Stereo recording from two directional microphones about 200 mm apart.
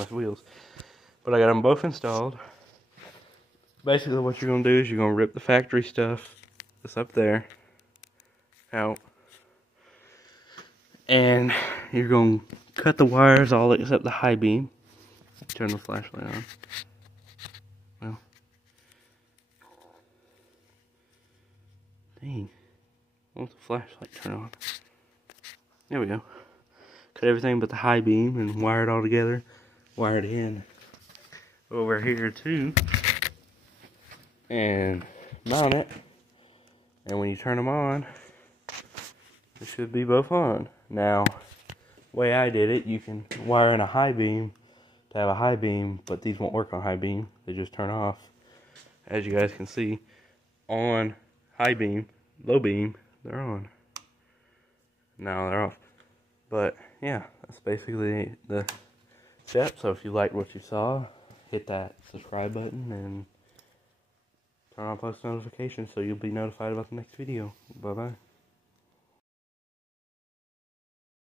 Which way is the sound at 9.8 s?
10° left (ahead or behind).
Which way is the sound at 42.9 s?
25° left (ahead or behind).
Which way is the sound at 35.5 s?
25° left (ahead or behind).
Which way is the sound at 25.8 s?
Centre (ahead or behind).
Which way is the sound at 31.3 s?
10° left (ahead or behind).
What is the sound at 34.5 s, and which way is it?
Speech, 35° left (ahead or behind).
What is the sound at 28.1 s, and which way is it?
Speech, 15° left (ahead or behind).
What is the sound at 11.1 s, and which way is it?
Speech, 25° left (ahead or behind).